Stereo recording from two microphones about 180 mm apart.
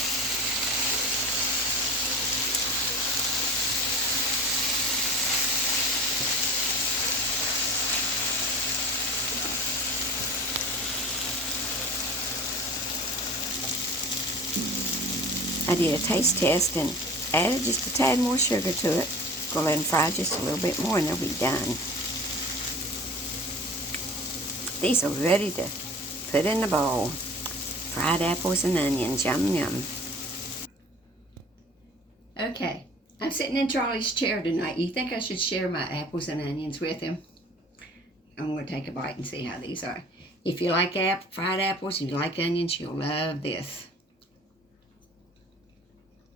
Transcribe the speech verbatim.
I did a taste test and added just a tad more sugar to it. Go let them fry just a little bit more and they'll be done. These are ready to put in the bowl. Fried apples and onions, yum yum. Okay, I'm sitting in Charlie's chair tonight. You think I should share my apples and onions with him? I'm going to take a bite and see how these are. If you like app, fried apples and you like onions, you'll love this.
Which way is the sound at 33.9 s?
25° left (ahead or behind).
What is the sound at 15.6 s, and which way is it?
Speech, 10° left (ahead or behind).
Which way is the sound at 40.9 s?
30° left (ahead or behind).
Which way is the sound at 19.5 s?
15° left (ahead or behind).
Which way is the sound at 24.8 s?
10° left (ahead or behind).